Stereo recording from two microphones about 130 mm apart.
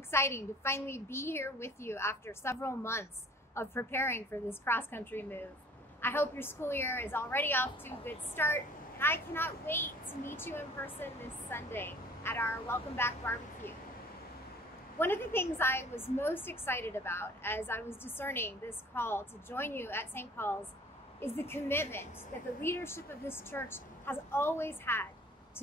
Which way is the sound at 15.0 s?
15° left (ahead or behind).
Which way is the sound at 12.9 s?
15° left (ahead or behind).